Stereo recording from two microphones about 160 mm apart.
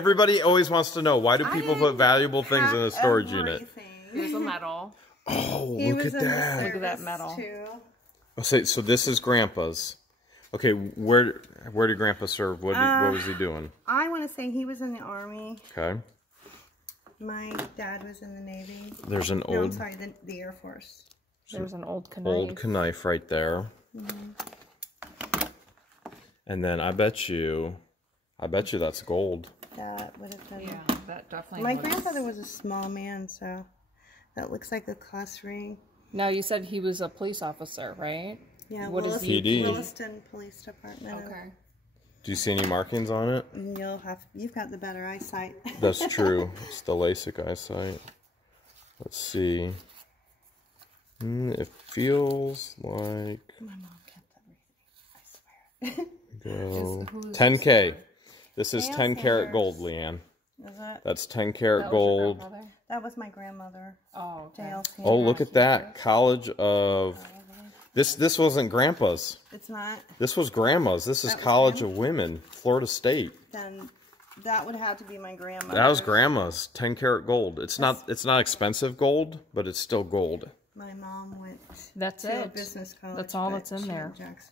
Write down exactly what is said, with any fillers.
Everybody always wants to know, why do people I put valuable things in a storage everything. unit? Here's a medal. Oh, he look at that. Look at that medal. Oh, so, so this is Grandpa's. Okay, where where did Grandpa serve? What, did, uh, what was he doing? I want to say he was in the Army. Okay. My dad was in the Navy. There's an old... No, I'm sorry, the, the Air Force. There's an old knife. Old knife right there. Mm-hmm. And then I bet you, I bet you that's gold. That would have been... Yeah, that definitely My looks... grandfather was a small man, so that looks like a class ring. Now, you said he was a police officer, right? Yeah, what Williston, is he? P D. Williston Police Department. Okay. Do you see any markings on it? You'll have, you've got the better eyesight. That's true. It's the LASIK eyesight. Let's see. Mm, it feels like... My mom kept everything, I swear. Go. ten K. This is ten karat gold, Leanne. Is it? That's ten karat that gold. That was my grandmother. Oh, okay. Oh, look at that. College of... This this wasn't Grandpa's. It's not? This was Grandma's. This is College of Women, Florida State. Then that would have to be my grandmother. That was Grandma's, ten karat gold. It's That's, not it's not expensive gold, but it's still gold. My mom went that's to it. a business college. That's all that's in there. Jackson.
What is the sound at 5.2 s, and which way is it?
Speech, 35° left (ahead or behind).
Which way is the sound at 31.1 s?
55° right (ahead or behind).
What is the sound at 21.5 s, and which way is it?
Speech, 20° right (ahead or behind).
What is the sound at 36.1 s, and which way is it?
Speech, 35° right (ahead or behind).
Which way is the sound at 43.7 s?
65° left (ahead or behind).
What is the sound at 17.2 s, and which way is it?
Speech, 50° left (ahead or behind).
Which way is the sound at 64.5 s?
15° left (ahead or behind).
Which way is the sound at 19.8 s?
80° left.